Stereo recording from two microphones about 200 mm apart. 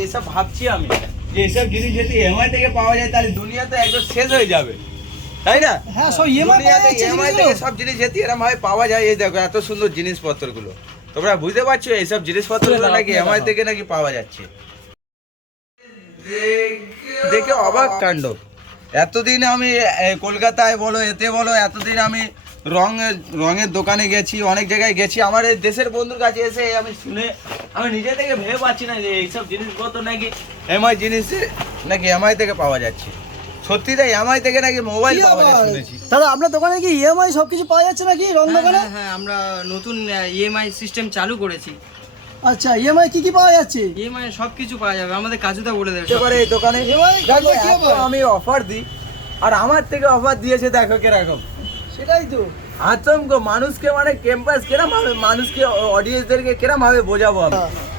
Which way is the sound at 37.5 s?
30° right (ahead or behind).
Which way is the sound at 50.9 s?
40° right (ahead or behind).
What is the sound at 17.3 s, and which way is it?
A man's voice, 5° right (ahead or behind).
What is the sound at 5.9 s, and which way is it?
Speech, 40° right (ahead or behind).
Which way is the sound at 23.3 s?
5° right (ahead or behind).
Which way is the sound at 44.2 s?
5° right (ahead or behind).